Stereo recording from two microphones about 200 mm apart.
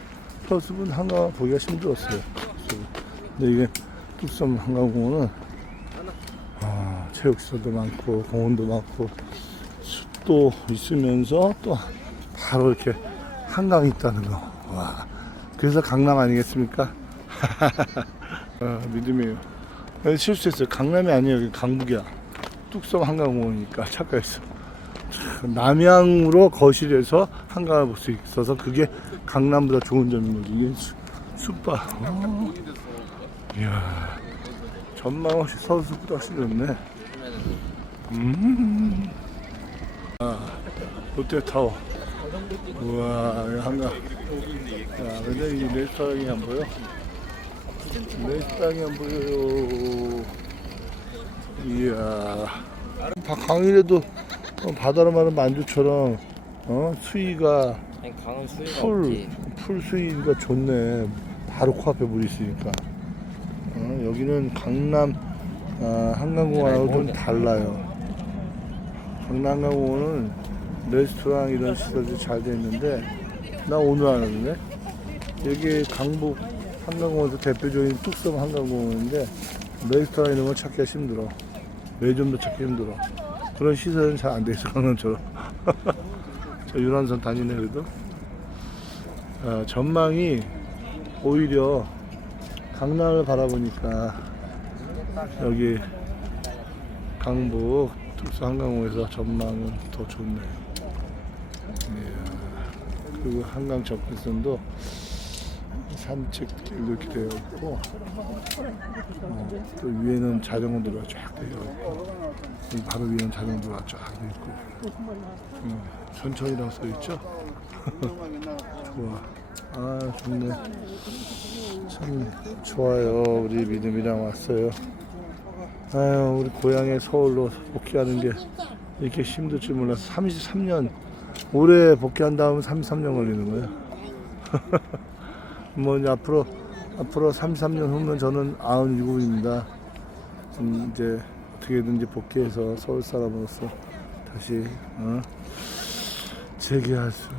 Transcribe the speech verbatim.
서숲은 한강 보기가 힘들었어요. 근데 이게 뚝섬 한강공원은 아, 체육시설도 많고 공원도 많고 숲도 있으면서 또 바로 이렇게 한강이 있다는 거. 와, 그래서 강남 아니겠습니까? 아, 믿음이에요. 실수했어요. 강남이 아니에요. 여기 강북이야. 뚝섬 한강공원이니까 착각했어. 남향으로 거실에서 한강을 볼 수 있어서 그게 강남보다 좋은 점인 거지. 이게 숲바. 어. 이야, 전망 없이 서울숲보다 훨씬 좋네. 음. 아, 롯데타워. 우와, 한강. 야, 근데 이 레스토랑이 안 보여? 레스토랑이 안 보여요. 이야. 강일에도 바다로 마른 만두처럼 어? 수위가 아니, 강은 수위가 풀, 없지. 풀 수위가 좋네. 바로 코앞에 물 있으니까. 어? 여기는 강남 아, 한강공원하고 좀 달라요. 강남 한강공원은 레스토랑 이런 시설이 잘 돼 있는데 나 오늘 알았네. 여기 강북 한강공원에서 대표적인 뚝섬 한강공원인데 레스토랑 이런 거 찾기가 힘들어. 매점도 찾기 힘들어. 그런 시설은 잘 안 돼 있어, 강남처럼. 저 유람선 다니네, 그래도. 아, 전망이 오히려 강남을 바라보니까 여기 강북 뚝섬 한강공원에서 전망은 더 좋네. 그리고 한강 접근성도 산책길도 이렇게 되어 있고, 어, 또 위에는 자전거도로가 쫙 되어 있고, 바로 위에는 자전거도로가 쫙 되어 있고, 음, 천천히라고 써 있죠? 좋아. 아, 좋네. 참 좋아요. 우리 믿음이랑 왔어요. 아유, 우리 고향에 서울로 복귀하는 게 이렇게 힘들 줄 몰라서 삼십삼 년, 올해 복귀한 다음은 삼십삼 년 걸리는 거예요. 뭐 이제 앞으로 앞으로 삼십삼 년 후면 저는 아흔일곱입니다. 음, 이제 어떻게든지 복귀해서 서울 사람으로서 다시 어, 재기할 수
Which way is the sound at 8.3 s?
15° left (ahead or behind).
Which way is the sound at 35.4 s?
15° left (ahead or behind).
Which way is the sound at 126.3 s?
5° left (ahead or behind).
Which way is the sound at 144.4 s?
10° left (ahead or behind).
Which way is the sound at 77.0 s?
15° left (ahead or behind).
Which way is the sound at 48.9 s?
45° right (ahead or behind).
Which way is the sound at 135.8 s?
10° left (ahead or behind).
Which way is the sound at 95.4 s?
10° left (ahead or behind).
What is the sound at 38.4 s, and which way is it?
Speech, 10° left (ahead or behind).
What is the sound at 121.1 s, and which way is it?
Speech, 30° left (ahead or behind).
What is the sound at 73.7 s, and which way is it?
Speech, 15° left (ahead or behind).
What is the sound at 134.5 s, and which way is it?
Speech, centre (ahead or behind).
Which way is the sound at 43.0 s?
5° right (ahead or behind).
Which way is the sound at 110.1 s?
10° left (ahead or behind).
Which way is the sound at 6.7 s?
10° left (ahead or behind).